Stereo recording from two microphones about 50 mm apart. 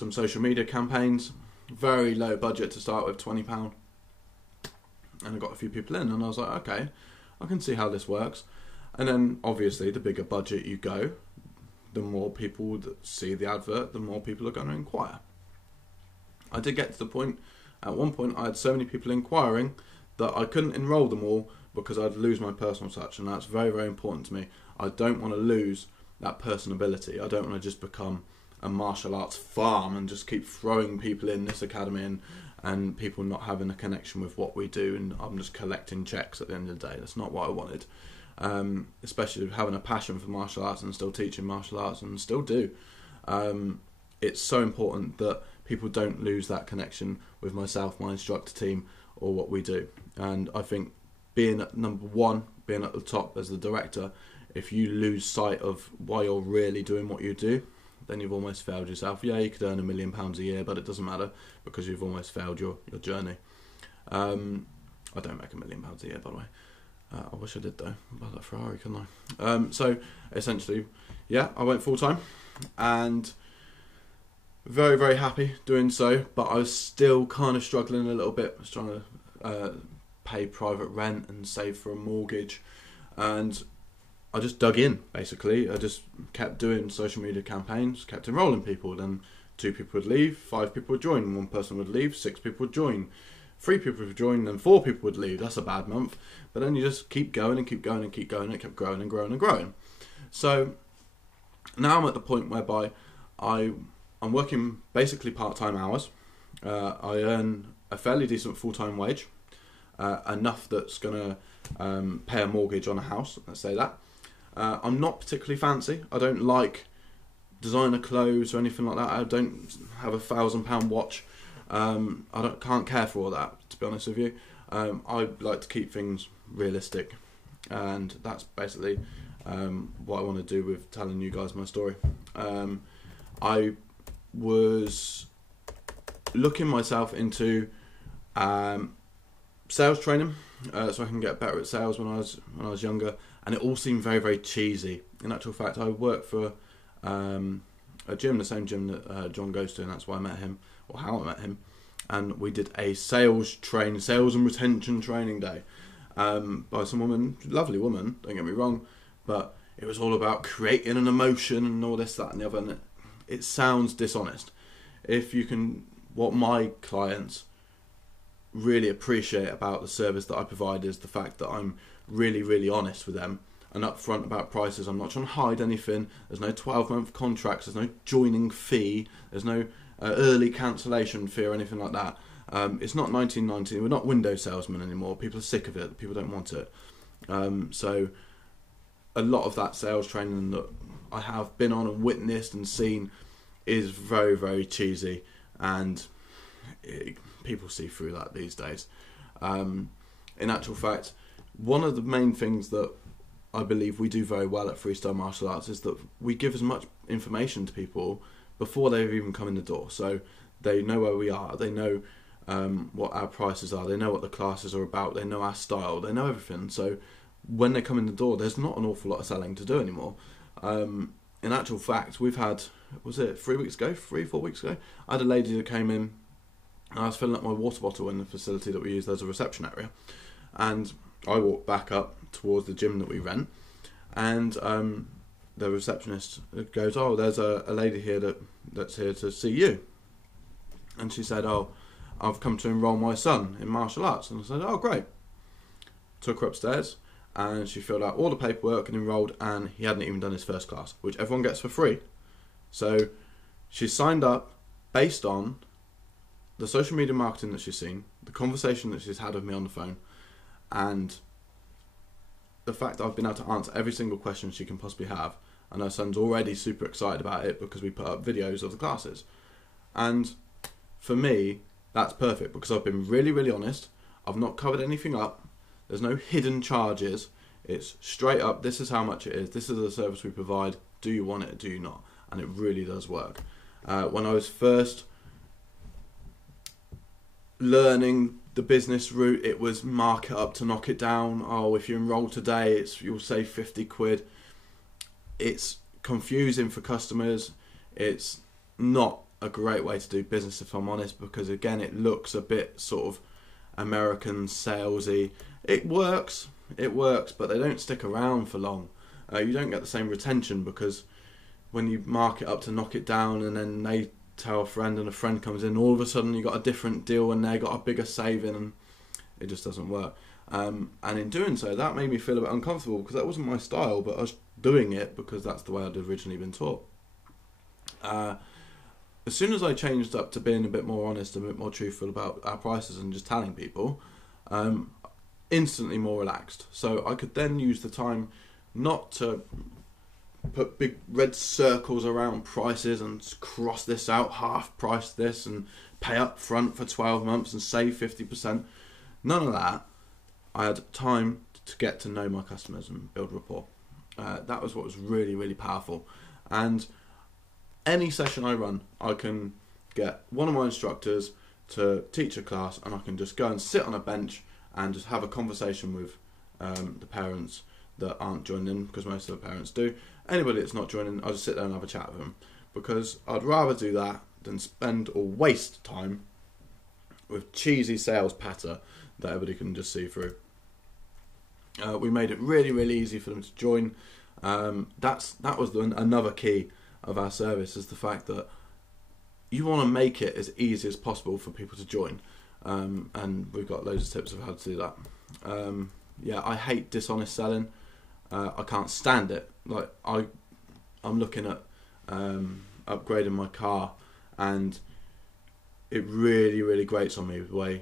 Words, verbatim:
some social media campaigns. Very low budget to start with, twenty pounds. And I got a few people in, and I was like, okay, I can see how this works. And then, obviously, the bigger budget you go, the more people that see the advert, the more people are going to inquire. I did get to the point, at one point, I had so many people inquiring that I couldn't enroll them all because I'd lose my personal touch, and that's very, very important to me. I don't want to lose that personability. I don't want to just become a martial arts farm and just keep throwing people in this academy and, and people not having a connection with what we do, and I'm just collecting checks at the end of the day. That's not what I wanted. Um, especially having a passion for martial arts and still teaching martial arts, and still do. Um, it's so important that people don't lose that connection with myself, my instructor team, or what we do. And I think being at number one, being at the top as the director, if you lose sight of why you're really doing what you do, then you've almost failed yourself. Yeah, you could earn a million pounds a year, but it doesn't matter because you've almost failed your, your journey. Um, I don't make a million pounds a year, by the way. Uh, I wish I did though. Buy that Ferrari, couldn't I? Um, so essentially, yeah, I went full time, and very, very happy doing so. But I was still kind of struggling a little bit. I was trying to uh, pay private rent and save for a mortgage, and I just dug in, basically. I just kept doing social media campaigns, kept enrolling people. Then two people would leave, five people would join, one person would leave, six people would join, three people would join, then four people would leave. That's a bad month. But then you just keep going and keep going and keep going, and it kept growing and growing and growing. So now I'm at the point whereby I, I'm working basically part-time hours. Uh, I earn a fairly decent full-time wage, uh, enough that's going to um, pay a mortgage on a house, let's say that. Uh, I'm not particularly fancy. I don't like designer clothes or anything like that. I don't have a thousand pound watch. Um, I don't, can't care for all that, to be honest with you. Um, I like to keep things realistic, and that's basically um, what I want to do with telling you guys my story. Um, I was looking myself into um, sales training, uh, so I can get better at sales when I was when I was younger. And it all seemed very, very cheesy. In actual fact, I worked for um, a gym, the same gym that uh, John goes to, and that's why I met him, or how I met him. And we did a sales train, sales and retention training day um, by some woman, lovely woman, don't get me wrong, but it was all about creating an emotion and all this, that, and the other. And it, it sounds dishonest. If you can, what my clients really appreciate about the service that I provide is the fact that I'm really, really honest with them and upfront about prices. I'm not trying to hide anything. There's no twelve month contracts. There's no joining fee. There's no uh, early cancellation fee or anything like that. Um, it's not nineteen ninety. We're not window salesmen anymore. People are sick of it. People don't want it. Um, so a lot of that sales training that I have been on and witnessed and seen is very, very cheesy, and it, people see through that these days. Um, in actual fact, one of the main things that I believe we do very well at Freestyle Martial Arts is that we give as much information to people before they've even come in the door. So they know where we are, they know um, what our prices are, they know what the classes are about, they know our style, they know everything. So when they come in the door, there's not an awful lot of selling to do anymore. Um, in actual fact, we've had, was it three weeks ago, three, four weeks ago, I had a lady that came in, and I was filling up my water bottle in the facility that we use as a reception area, and I walked back up towards the gym that we rent, and um, the receptionist goes, oh, there's a, a lady here that that's here to see you. And she said, oh, I've come to enrol my son in martial arts. And I said, oh, great. Took her upstairs, and she filled out all the paperwork and enrolled, and he hadn't even done his first class, which everyone gets for free. So she signed up based on the social media marketing that she's seen, the conversation that she's had with me on the phone, and the fact that I've been able to answer every single question she can possibly have. And her son's already super excited about it because we put up videos of the classes. And for me, that's perfect because I've been really, really honest. I've not covered anything up. There's no hidden charges. It's straight up, this is how much it is. This is the service we provide. Do you want it or do you not? And it really does work. Uh, when I was first learning the business route, it was mark it up to knock it down. Oh, if you enroll today, it's you'll save fifty quid. It's confusing for customers. It's not a great way to do business, if I'm honest, because again, it looks a bit sort of American salesy. It works, it works, but they don't stick around for long. Uh, you don't get the same retention because when you mark it up to knock it down and then they tell a friend and a friend comes in, all of a sudden you got a different deal and they got a bigger saving, and it just doesn't work. Um, and in doing so, that made me feel a bit uncomfortable because that wasn't my style, but I was doing it because that's the way I'd originally been taught. Uh, as soon as I changed up to being a bit more honest and a bit more truthful about our prices and just telling people, um, instantly more relaxed. So I could then use the time not to put big red circles around prices and cross this out, half price this, and pay up front for twelve months and save fifty percent. None of that. I had time to get to know my customers and build rapport. Uh, that was what was really, really powerful. And any session I run, I can get one of my instructors to teach a class, and I can just go and sit on a bench and just have a conversation with um, the parents that aren't joining in, because most of the parents do. Anybody that's not joining, I'll just sit there and have a chat with them, because I'd rather do that than spend or waste time with cheesy sales patter that everybody can just see through. Uh, we made it really, really easy for them to join. Um, that's that was the, another key of our service, is the fact that you want to make it as easy as possible for people to join. Um, and we've got loads of tips of how to do that. Um, yeah, I hate dishonest selling. Uh, I can't stand it. Like I, I'm looking at um, upgrading my car, and it really, really grates on me the way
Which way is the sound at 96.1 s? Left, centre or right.
Centre.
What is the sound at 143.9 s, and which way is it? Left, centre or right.
Speech, centre.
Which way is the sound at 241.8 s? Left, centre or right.
Centre.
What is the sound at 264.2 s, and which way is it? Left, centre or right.
Speech, centre.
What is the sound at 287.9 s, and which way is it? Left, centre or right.
Speech, centre.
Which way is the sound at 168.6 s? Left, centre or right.
Centre.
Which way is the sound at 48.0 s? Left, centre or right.
Centre.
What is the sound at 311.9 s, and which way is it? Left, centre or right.
Speech, centre.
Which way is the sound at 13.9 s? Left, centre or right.
Centre.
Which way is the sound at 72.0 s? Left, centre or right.
Centre.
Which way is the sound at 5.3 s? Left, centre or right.
Centre.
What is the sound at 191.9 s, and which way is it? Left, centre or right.
Speech, centre.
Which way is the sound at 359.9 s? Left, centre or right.
Centre.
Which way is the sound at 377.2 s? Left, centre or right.
Centre.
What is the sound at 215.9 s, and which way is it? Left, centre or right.
Speech, centre.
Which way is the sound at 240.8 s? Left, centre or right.
Centre.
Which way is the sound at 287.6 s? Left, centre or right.
Centre.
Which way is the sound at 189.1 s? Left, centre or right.
Centre.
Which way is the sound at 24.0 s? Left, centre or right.
Centre.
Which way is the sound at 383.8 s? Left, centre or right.
Centre.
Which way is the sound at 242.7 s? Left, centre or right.
Centre.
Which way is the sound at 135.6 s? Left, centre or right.
Left.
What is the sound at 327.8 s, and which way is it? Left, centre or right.
Speech, centre.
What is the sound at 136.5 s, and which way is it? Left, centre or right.
Speech, centre.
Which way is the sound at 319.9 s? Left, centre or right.
Centre.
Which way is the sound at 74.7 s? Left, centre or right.
Centre.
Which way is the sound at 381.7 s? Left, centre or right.
Centre.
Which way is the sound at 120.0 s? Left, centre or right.
Centre.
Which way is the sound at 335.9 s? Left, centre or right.
Centre.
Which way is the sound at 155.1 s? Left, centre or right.
Centre.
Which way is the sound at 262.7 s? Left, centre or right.
Centre.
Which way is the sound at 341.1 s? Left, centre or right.
Centre.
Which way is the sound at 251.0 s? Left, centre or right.
Centre.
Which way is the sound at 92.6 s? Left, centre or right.
Centre.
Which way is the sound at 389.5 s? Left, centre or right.
Centre.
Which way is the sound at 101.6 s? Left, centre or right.
Centre.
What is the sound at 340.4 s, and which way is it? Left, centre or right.
Speech, centre.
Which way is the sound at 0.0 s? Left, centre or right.
Centre.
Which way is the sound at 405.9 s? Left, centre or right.
Centre.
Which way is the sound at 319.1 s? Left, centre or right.
Centre.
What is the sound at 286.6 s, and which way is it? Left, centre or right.
Tick, centre.